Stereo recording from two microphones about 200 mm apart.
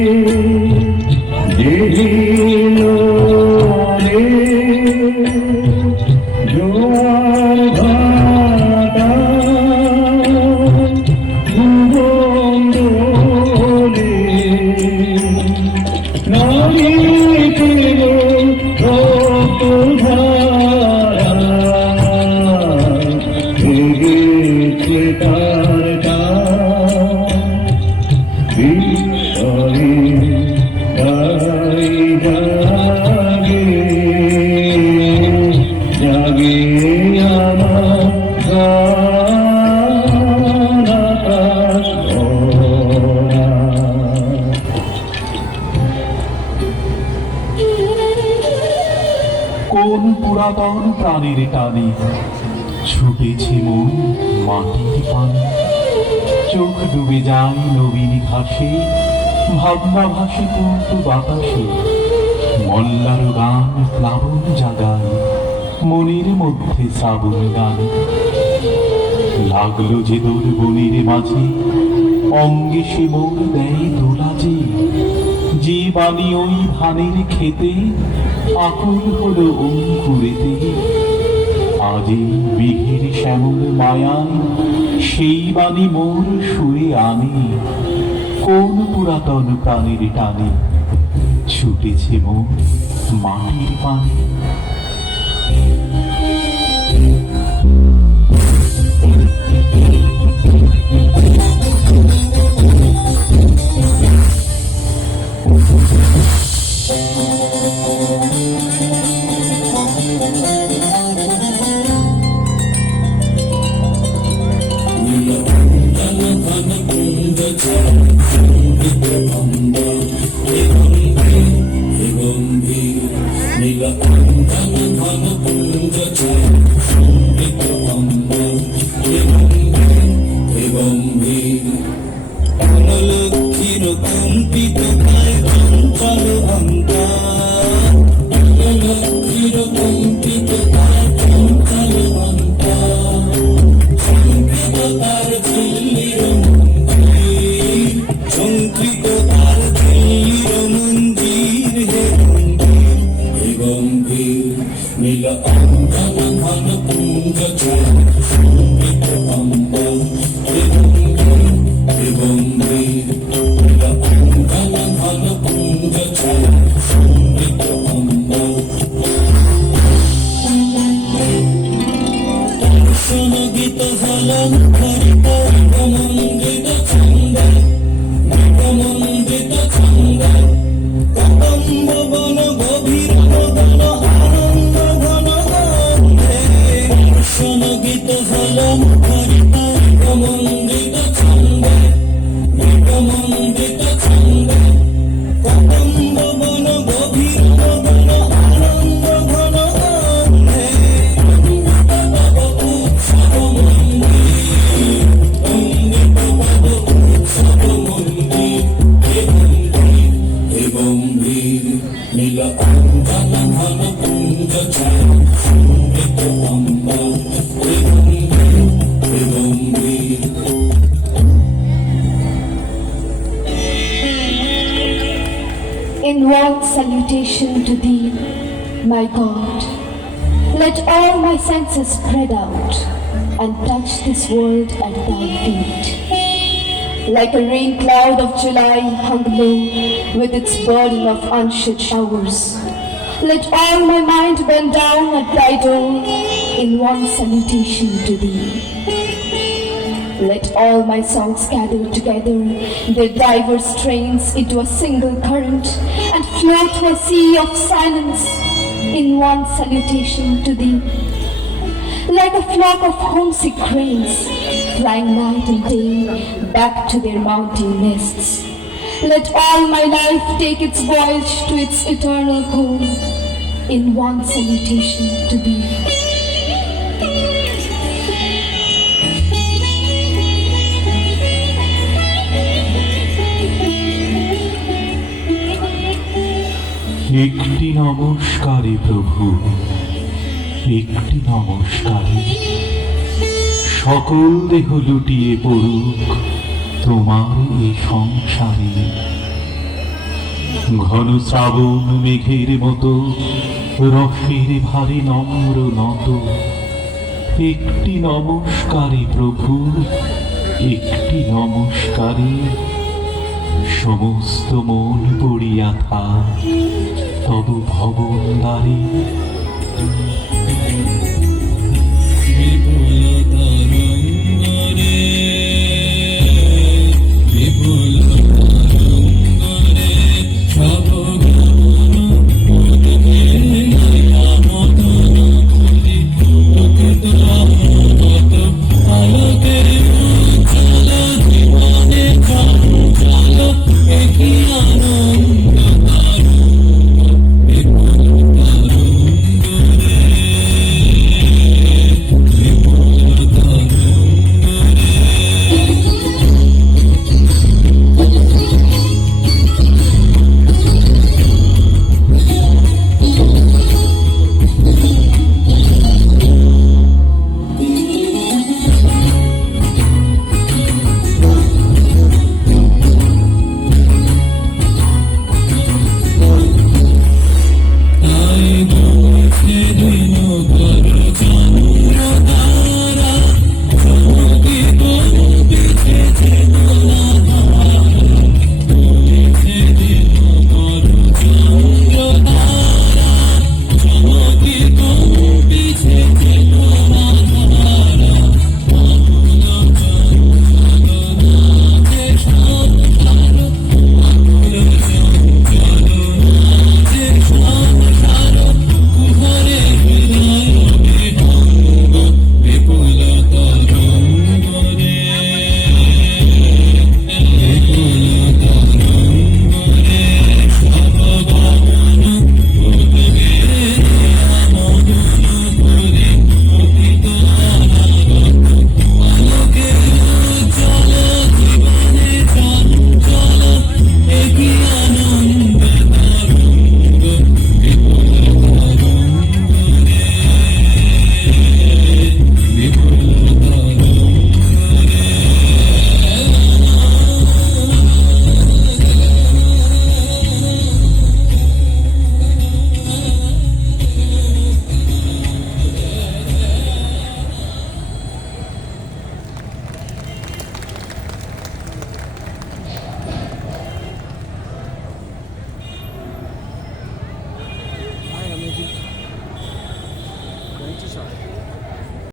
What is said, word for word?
কোন পুরাতন প্রাণীর টানে ছুটেছে মন মাটির পানে, চোখ ডুবে যায় নবীন ঘাসে, ভাবনা ভাসে পূর্ব বাতাসে, মল্লার গান প্লাবন জাগায় মনের মধ্যে শ্রাবণ গান। লাগলো যে দোল বনের মাঝে, অঙ্গে সে মোর দেয় দোলাজে, যে বাণী ওই ধানের খেতে, আকুল হলো অঙ্কুরেতে। আজি বিঘের শ্যামল মায়ায় সেই বাণী মোর সুরে আনে, কোন পুরাতন প্রাণীর টানে ছুটেছে মোর মাটির পানে। In warm salutation to thee, my God, let all my senses spread out and touch this world at thy feet. Like a rain cloud of July hung low with its burden of unshed showers, Let all my mind bend down at thy door in one salutation to thee. Let all my songs gather together their diverse strains into a single current and float my sea of silence in one salutation to thee. Like a flock of homesick cranes flying night and day back to their mountain nests, let all my life take its voyage to its eternal home in one salutation to thee. একটি নমস্কারে প্রভু, একটি নমস্কারে সকল দেহ লুটিয়ে পড়ুক তোমার এই সংসারে। ঘন শ্রাবণ মেঘের মতো রসের ভারে নম্র নত, একটি নমস্কারে প্রভু, একটি নমস্কারে সমস্ত মন পড়িয়া থাক তব ভবন দ্বারে।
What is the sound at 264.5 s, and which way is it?
Music, 30° left (ahead or behind).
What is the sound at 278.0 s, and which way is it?
Music, 30° left (ahead or behind).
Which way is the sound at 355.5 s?
30° left (ahead or behind).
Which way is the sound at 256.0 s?
35° left (ahead or behind).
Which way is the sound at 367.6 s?
30° left (ahead or behind).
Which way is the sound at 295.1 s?
30° left (ahead or behind).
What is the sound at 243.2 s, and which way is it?
Speech, 35° left (ahead or behind).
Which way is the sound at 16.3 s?
30° left (ahead or behind).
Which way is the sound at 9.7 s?
30° left (ahead or behind).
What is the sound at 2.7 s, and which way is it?
Music, 30° left (ahead or behind).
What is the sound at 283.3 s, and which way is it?
Music, 30° left (ahead or behind).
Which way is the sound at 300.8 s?
25° left (ahead or behind).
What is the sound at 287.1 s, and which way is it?
Speech, 30° left (ahead or behind).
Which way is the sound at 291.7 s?
30° left (ahead or behind).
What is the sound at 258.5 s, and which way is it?
Music, 35° left (ahead or behind).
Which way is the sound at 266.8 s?
30° left (ahead or behind).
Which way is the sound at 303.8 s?
30° left (ahead or behind).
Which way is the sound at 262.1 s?
35° left (ahead or behind).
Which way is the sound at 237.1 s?
35° left (ahead or behind).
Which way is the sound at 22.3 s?
30° left (ahead or behind).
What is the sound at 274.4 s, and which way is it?
Music, 30° left (ahead or behind).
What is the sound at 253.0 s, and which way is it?
Speech, 35° left (ahead or behind).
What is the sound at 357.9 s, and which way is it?
Music, 30° left (ahead or behind).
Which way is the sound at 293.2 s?
30° left (ahead or behind).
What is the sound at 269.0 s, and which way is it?
Speech, 30° left (ahead or behind).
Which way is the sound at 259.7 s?
35° left (ahead or behind).